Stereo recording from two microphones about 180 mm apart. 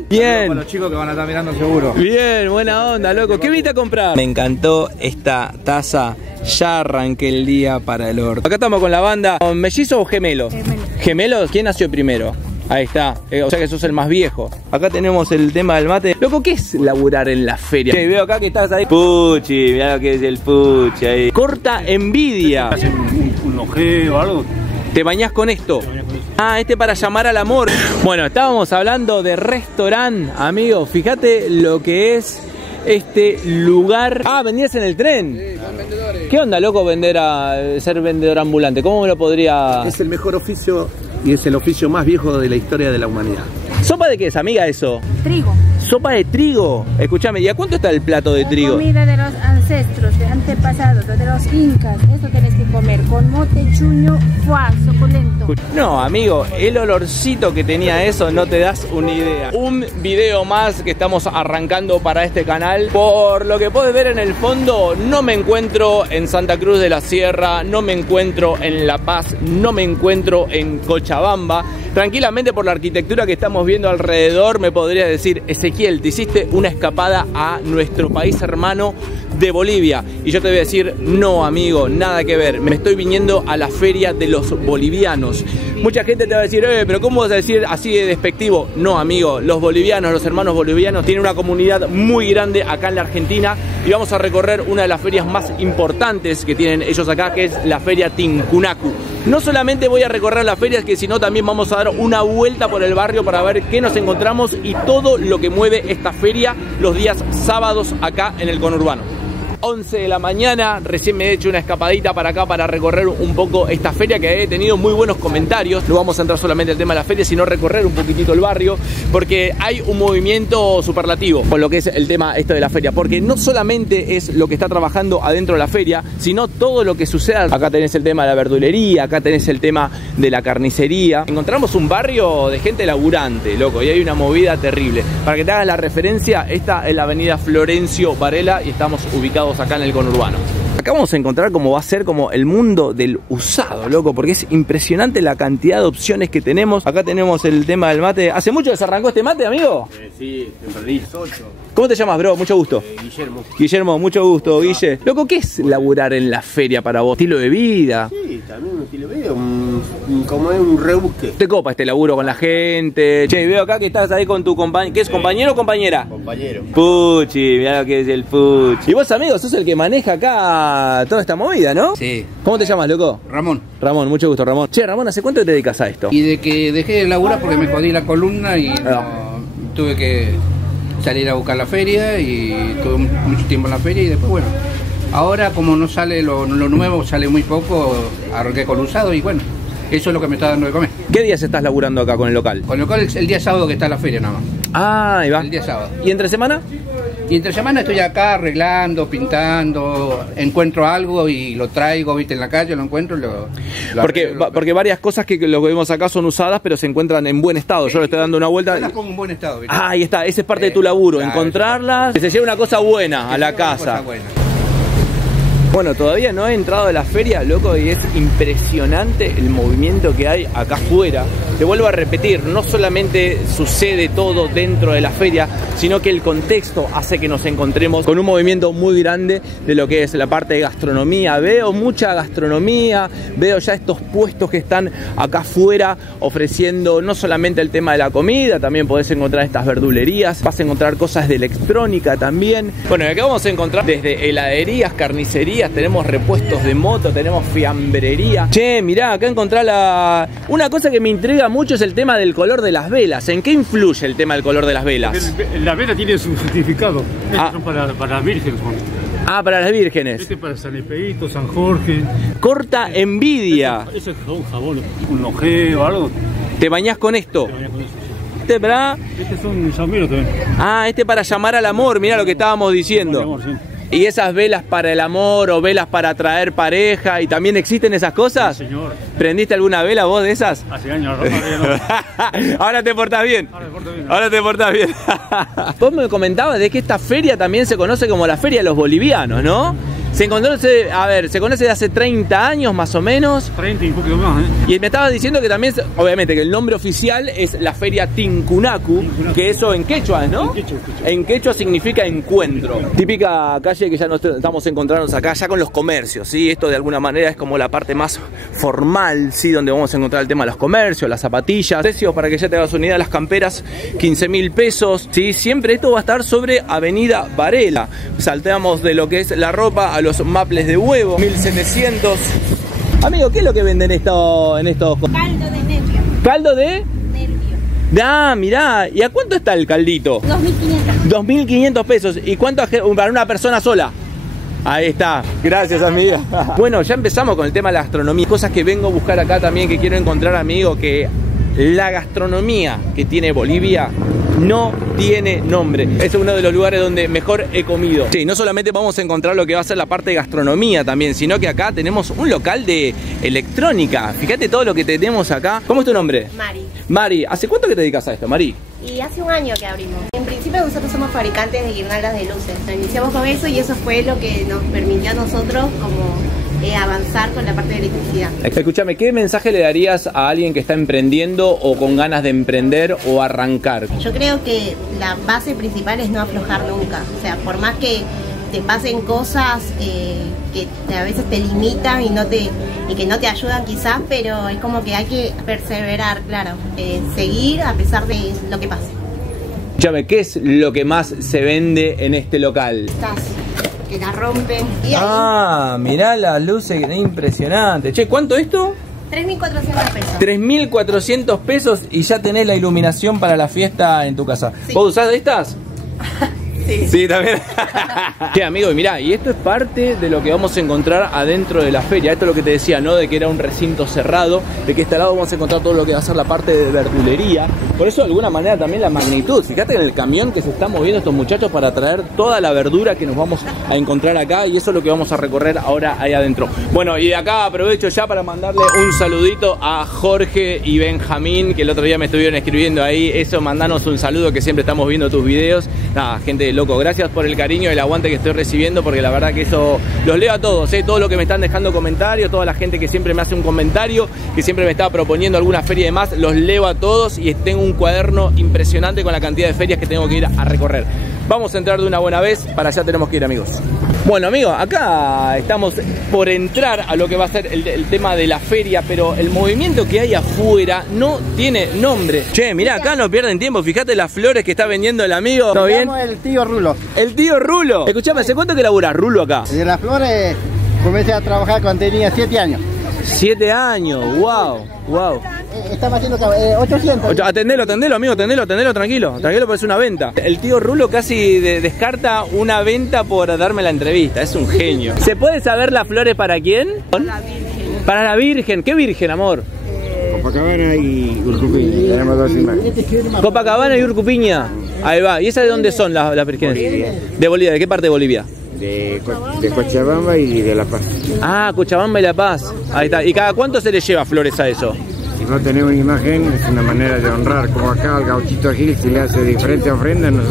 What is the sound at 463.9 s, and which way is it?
Speech, 5° right (ahead or behind).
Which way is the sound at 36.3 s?
10° left (ahead or behind).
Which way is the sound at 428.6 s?
Centre (ahead or behind).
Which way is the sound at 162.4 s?
10° left (ahead or behind).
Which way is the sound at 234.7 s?
Centre (ahead or behind).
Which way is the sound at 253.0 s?
5° left (ahead or behind).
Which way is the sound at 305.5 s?
20° right (ahead or behind).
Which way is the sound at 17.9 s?
15° left (ahead or behind).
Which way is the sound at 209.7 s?
10° left (ahead or behind).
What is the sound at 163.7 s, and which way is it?
Speech, 25° right (ahead or behind).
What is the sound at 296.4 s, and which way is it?
Speech, 25° left (ahead or behind).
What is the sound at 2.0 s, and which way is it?
Speech, 45° left (ahead or behind).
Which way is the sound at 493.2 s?
10° left (ahead or behind).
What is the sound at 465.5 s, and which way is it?
Speech, 10° right (ahead or behind).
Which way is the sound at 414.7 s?
15° right (ahead or behind).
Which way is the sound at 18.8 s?
5° right (ahead or behind).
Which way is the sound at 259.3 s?
10° left (ahead or behind).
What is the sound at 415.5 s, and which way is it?
Speech, 25° right (ahead or behind).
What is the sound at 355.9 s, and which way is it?
Speech, 10° left (ahead or behind).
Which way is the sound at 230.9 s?
25° left (ahead or behind).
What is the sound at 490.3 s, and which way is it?
Speech, 45° right (ahead or behind).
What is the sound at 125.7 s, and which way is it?
Speech, 20° left (ahead or behind).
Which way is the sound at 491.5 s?
25° right (ahead or behind).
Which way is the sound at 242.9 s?
5° right (ahead or behind).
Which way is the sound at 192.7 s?
Centre (ahead or behind).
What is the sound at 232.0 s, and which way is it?
Speech, 20° left (ahead or behind).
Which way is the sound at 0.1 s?
5° left (ahead or behind).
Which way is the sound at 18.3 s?
25° right (ahead or behind).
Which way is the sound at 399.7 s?
10° left (ahead or behind).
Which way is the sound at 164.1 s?
5° right (ahead or behind).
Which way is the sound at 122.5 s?
15° right (ahead or behind).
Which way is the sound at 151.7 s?
Centre (ahead or behind).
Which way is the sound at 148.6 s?
15° left (ahead or behind).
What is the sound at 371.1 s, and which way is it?
Speech, centre (ahead or behind).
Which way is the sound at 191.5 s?
10° left (ahead or behind).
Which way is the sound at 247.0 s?
15° left (ahead or behind).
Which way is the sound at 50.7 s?
15° right (ahead or behind).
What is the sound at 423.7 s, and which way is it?
Speech, 35° right (ahead or behind).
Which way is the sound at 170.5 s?
10° right (ahead or behind).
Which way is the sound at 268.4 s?
Centre (ahead or behind).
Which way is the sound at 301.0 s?
10° left (ahead or behind).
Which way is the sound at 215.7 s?
10° left (ahead or behind).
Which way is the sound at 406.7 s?
Centre (ahead or behind).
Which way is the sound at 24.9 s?
5° left (ahead or behind).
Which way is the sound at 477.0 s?
5° left (ahead or behind).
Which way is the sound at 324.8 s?
25° right (ahead or behind).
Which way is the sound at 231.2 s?
10° left (ahead or behind).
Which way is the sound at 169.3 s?
20° right (ahead or behind).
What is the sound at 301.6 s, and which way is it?
Speech, 10° left (ahead or behind).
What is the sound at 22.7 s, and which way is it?
Speech, 10° right (ahead or behind).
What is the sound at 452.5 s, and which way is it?
Speech, 15° right (ahead or behind).